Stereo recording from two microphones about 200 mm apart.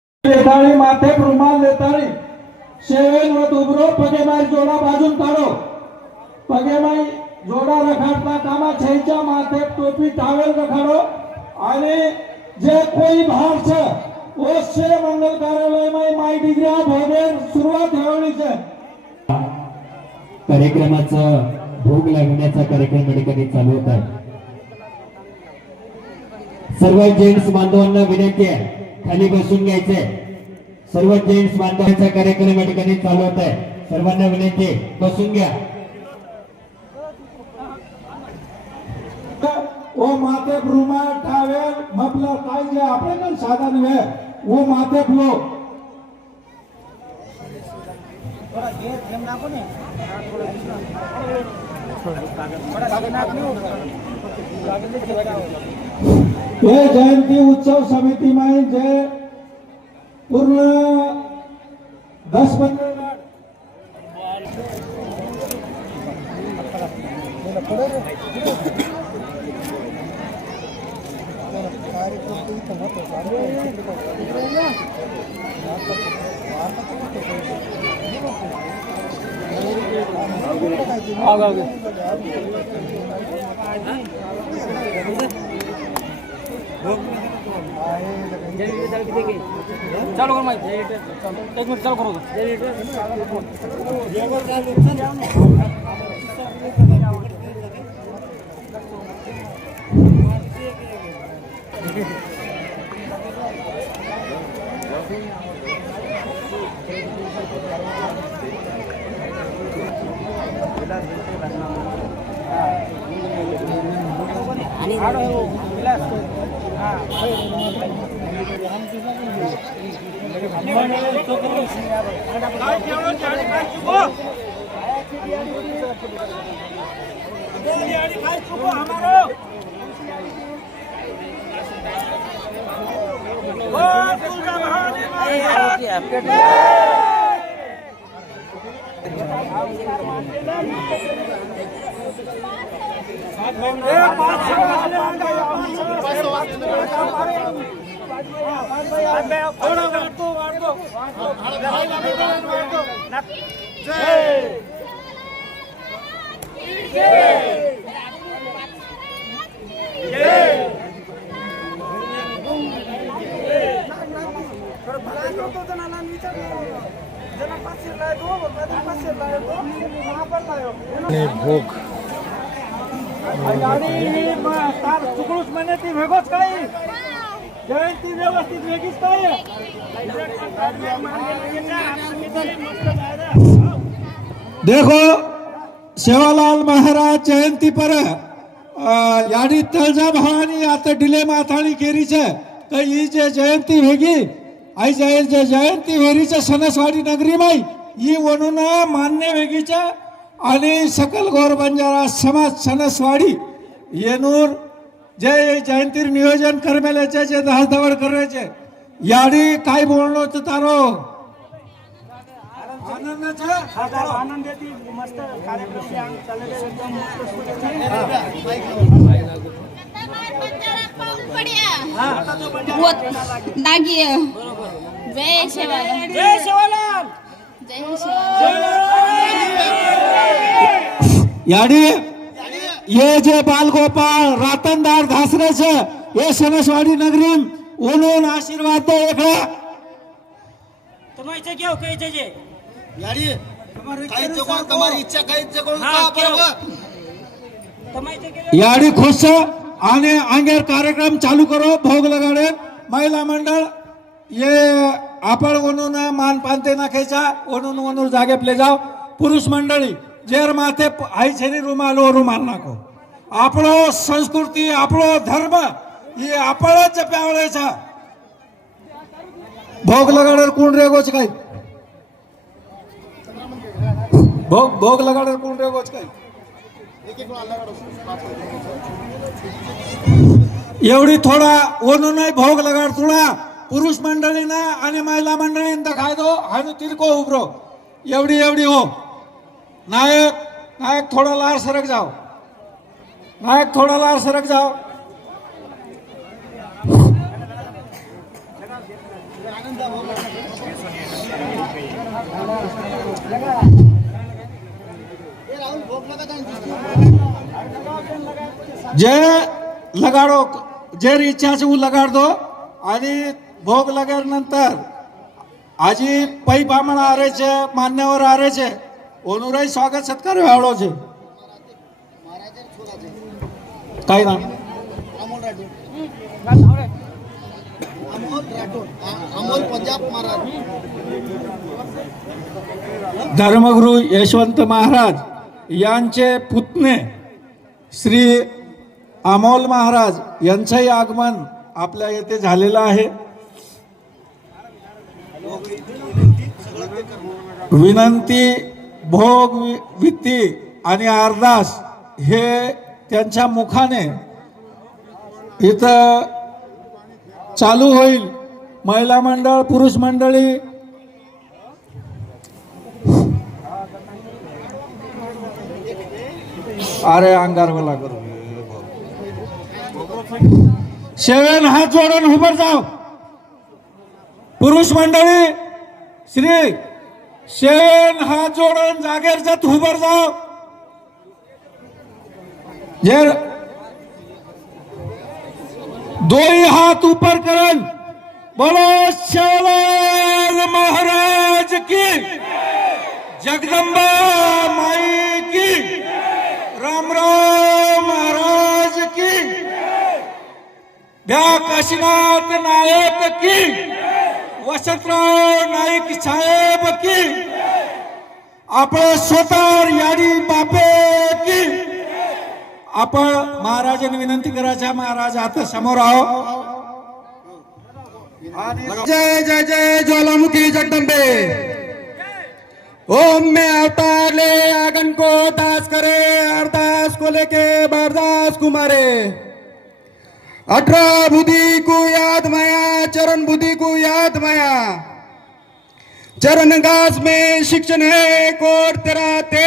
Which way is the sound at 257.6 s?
30° left (ahead or behind).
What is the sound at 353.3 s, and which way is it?
A man's voice, centre (ahead or behind).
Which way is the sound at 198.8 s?
15° left (ahead or behind).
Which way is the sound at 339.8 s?
20° left (ahead or behind).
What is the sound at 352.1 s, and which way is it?
A man's voice, centre (ahead or behind).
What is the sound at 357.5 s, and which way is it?
A man's voice, 20° left (ahead or behind).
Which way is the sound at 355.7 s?
20° left (ahead or behind).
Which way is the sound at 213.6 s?
15° left (ahead or behind).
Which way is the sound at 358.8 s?
10° left (ahead or behind).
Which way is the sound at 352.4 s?
15° left (ahead or behind).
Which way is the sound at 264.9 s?
15° left (ahead or behind).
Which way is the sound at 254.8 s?
5° left (ahead or behind).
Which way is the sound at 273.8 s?
10° left (ahead or behind).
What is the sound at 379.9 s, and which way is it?
Speech, 15° left (ahead or behind).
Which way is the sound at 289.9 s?
Centre (ahead or behind).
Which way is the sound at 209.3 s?
Centre (ahead or behind).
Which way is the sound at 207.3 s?
Centre (ahead or behind).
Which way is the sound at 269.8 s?
15° left (ahead or behind).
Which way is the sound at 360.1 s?
25° left (ahead or behind).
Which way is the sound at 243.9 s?
15° left (ahead or behind).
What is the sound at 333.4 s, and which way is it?
A man's voice, centre (ahead or behind).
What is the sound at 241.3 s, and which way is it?
A man's voice, centre (ahead or behind).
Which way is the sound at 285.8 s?
Centre (ahead or behind).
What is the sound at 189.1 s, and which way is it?
Speech, 15° left (ahead or behind).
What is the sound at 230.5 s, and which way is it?
Music, centre (ahead or behind).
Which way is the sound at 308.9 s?
Centre (ahead or behind).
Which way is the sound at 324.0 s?
Centre (ahead or behind).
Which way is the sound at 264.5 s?
Centre (ahead or behind).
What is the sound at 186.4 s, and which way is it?
A man's voice, centre (ahead or behind).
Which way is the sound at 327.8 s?
55° left (ahead or behind).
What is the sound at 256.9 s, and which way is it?
A man's voice, 15° left (ahead or behind).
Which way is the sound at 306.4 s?
Centre (ahead or behind).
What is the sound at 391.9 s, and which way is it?
A man's voice, centre (ahead or behind).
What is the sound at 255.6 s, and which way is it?
Music, 20° left (ahead or behind).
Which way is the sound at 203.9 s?
5° left (ahead or behind).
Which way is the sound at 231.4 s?
5° left (ahead or behind).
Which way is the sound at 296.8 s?
10° left (ahead or behind).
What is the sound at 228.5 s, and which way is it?
Speech, 5° left (ahead or behind).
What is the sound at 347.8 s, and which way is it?
A man's voice, centre (ahead or behind).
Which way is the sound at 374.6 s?
10° left (ahead or behind).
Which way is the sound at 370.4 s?
Centre (ahead or behind).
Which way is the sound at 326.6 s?
20° left (ahead or behind).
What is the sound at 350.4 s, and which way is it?
A man's voice, 10° left (ahead or behind).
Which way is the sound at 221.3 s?
Centre (ahead or behind).